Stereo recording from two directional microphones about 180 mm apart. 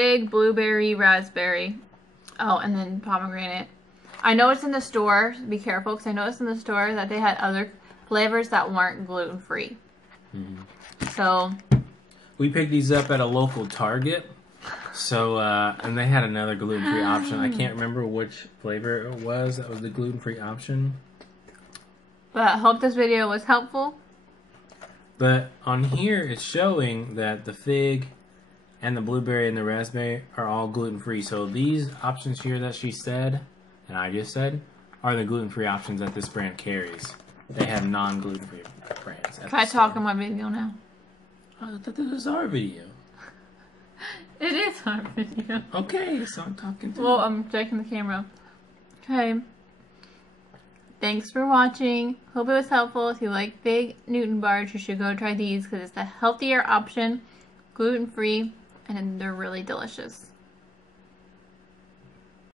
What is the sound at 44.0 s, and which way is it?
A woman's voice, 5° right (ahead or behind).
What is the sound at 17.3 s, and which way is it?
Speech, 25° left (ahead or behind).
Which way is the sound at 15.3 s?
20° left (ahead or behind).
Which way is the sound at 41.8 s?
20° left (ahead or behind).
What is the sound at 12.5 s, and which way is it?
Speech, 20° left (ahead or behind).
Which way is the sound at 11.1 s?
5° right (ahead or behind).